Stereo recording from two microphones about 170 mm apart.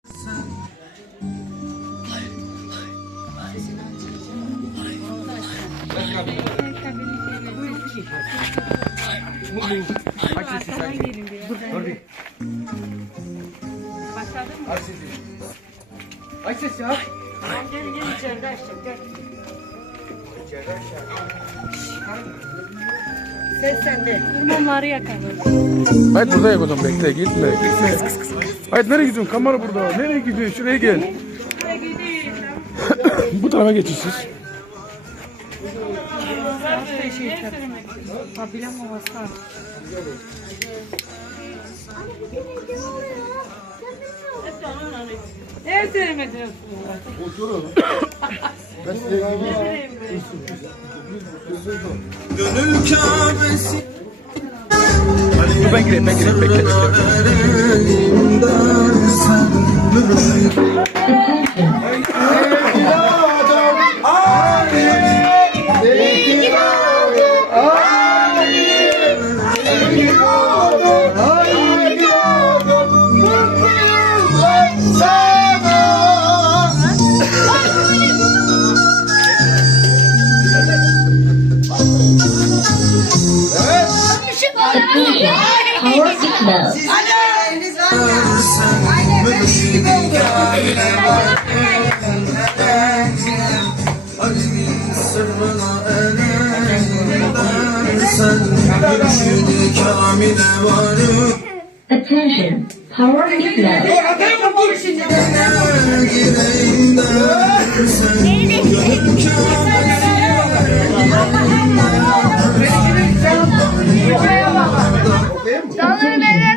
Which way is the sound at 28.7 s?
10° left (ahead or behind).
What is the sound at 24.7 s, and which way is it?
Speech, centre (ahead or behind).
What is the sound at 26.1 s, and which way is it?
Speech, 20° left (ahead or behind).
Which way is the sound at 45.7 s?
60° left (ahead or behind).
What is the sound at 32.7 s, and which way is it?
Cough, 15° left (ahead or behind).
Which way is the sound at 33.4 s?
35° left (ahead or behind).